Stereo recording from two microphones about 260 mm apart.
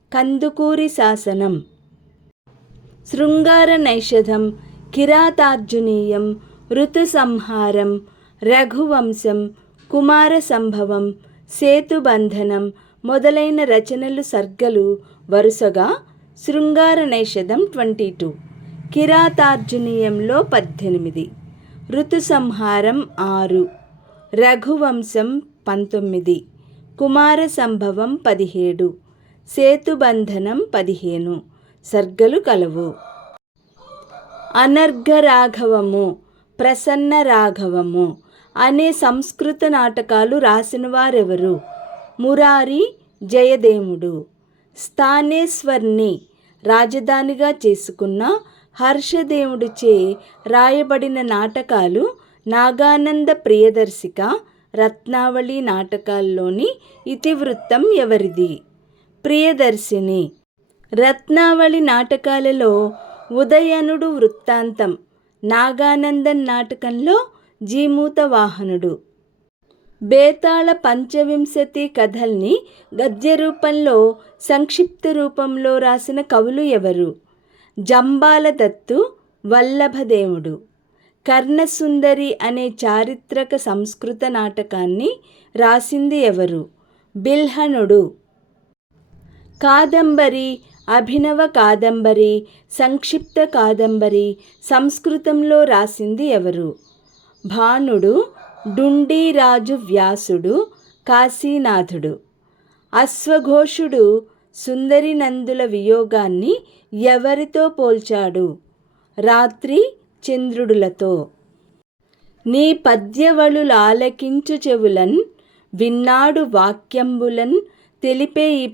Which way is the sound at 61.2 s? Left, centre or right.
Centre.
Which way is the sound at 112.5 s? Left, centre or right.
Left.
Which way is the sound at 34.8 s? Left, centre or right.
Centre.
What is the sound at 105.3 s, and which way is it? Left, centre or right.
Speech, centre.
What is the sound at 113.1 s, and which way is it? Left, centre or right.
Speech, centre.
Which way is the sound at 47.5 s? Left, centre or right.
Centre.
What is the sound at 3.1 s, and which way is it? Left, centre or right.
A woman's voice, centre.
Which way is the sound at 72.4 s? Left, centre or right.
Left.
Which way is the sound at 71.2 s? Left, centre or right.
Centre.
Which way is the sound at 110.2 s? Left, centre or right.
Centre.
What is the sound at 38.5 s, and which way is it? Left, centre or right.
A woman's voice, centre.